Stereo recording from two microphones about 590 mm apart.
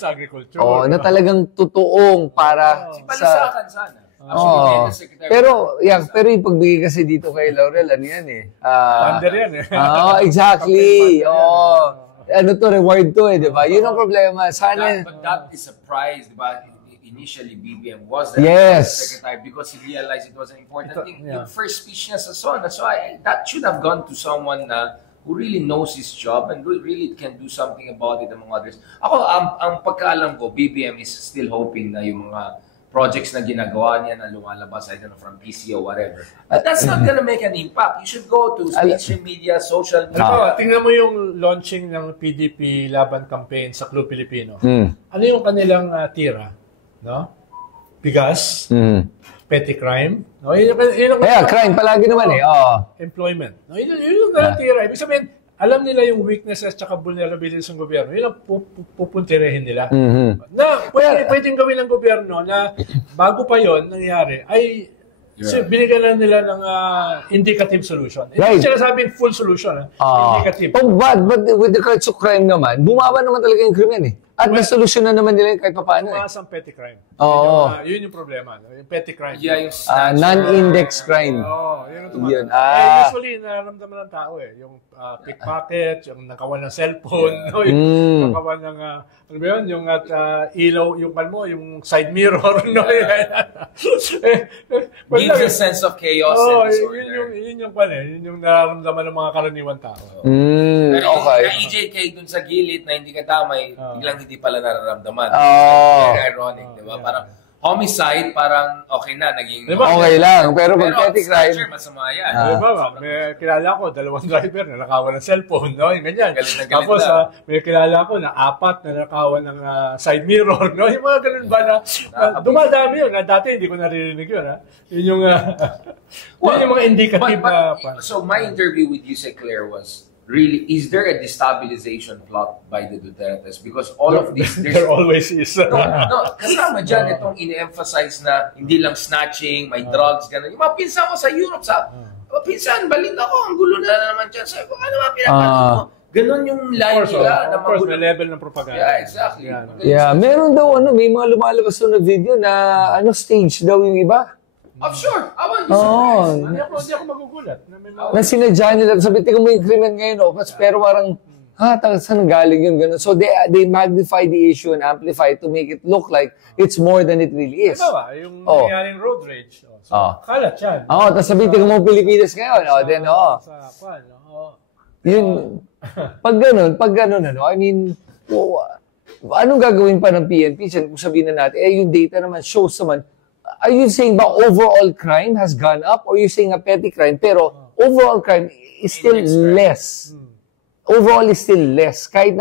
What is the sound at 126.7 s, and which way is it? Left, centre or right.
A man's voice, right.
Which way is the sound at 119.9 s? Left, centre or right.
Right.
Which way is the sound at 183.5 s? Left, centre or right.
Left.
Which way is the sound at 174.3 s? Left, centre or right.
Right.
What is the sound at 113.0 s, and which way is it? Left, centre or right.
A man's voice, right.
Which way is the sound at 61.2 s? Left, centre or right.
Right.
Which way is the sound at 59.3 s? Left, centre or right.
Right.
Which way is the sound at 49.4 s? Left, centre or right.
Right.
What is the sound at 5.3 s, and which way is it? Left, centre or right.
A man's voice, left.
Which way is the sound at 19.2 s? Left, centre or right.
Right.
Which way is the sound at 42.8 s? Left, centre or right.
Right.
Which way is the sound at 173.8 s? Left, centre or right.
Right.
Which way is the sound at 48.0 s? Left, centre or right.
Right.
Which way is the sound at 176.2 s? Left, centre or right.
Centre.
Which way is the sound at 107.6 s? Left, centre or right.
Right.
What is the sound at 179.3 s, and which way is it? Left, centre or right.
A man's voice, centre.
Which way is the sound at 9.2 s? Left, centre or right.
Right.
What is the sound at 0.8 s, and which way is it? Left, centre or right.
A man's voice, left.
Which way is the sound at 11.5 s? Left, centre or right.
Left.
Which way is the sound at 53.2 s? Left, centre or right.
Right.